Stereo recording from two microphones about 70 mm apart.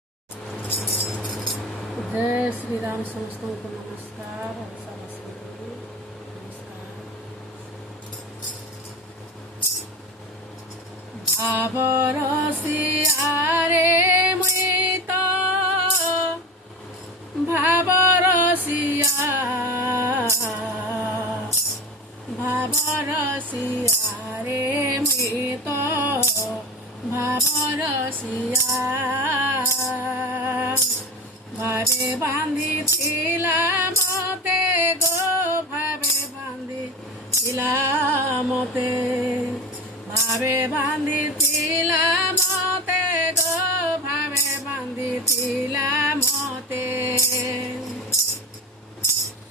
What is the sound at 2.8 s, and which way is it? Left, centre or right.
Speech, right.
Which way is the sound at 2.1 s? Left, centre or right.
Right.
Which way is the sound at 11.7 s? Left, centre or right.
Right.